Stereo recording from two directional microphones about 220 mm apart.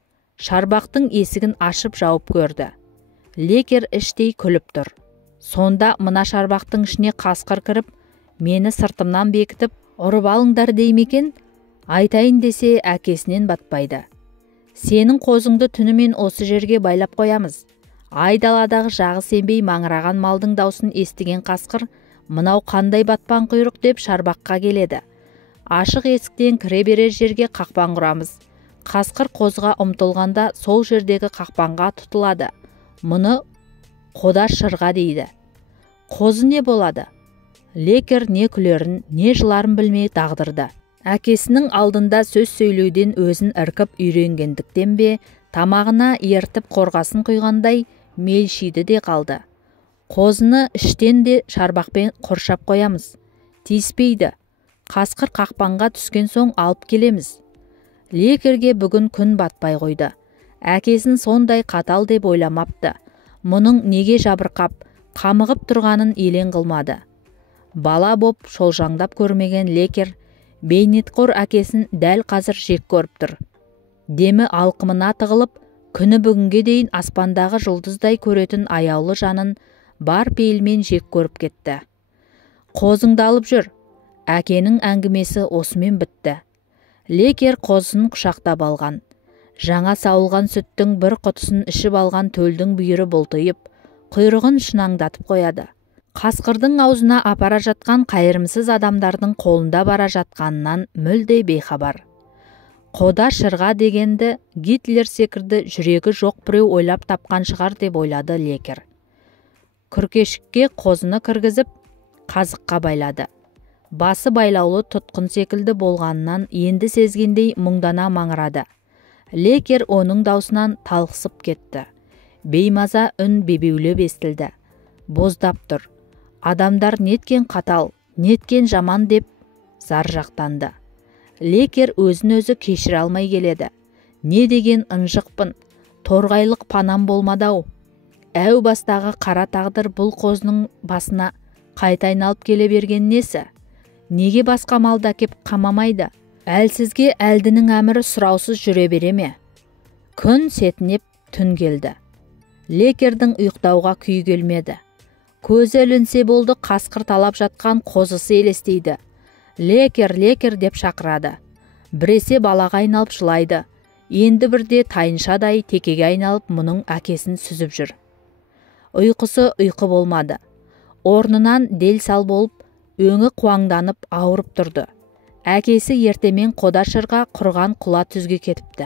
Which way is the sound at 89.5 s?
45° left (ahead or behind).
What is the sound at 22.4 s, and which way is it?
Speech, 40° left (ahead or behind).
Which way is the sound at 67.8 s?
40° left (ahead or behind).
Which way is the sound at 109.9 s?
35° left (ahead or behind).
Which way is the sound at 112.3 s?
35° left (ahead or behind).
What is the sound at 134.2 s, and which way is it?
Speech, 35° left (ahead or behind).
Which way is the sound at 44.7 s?
40° left (ahead or behind).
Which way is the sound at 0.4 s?
35° left (ahead or behind).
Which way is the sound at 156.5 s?
40° left (ahead or behind).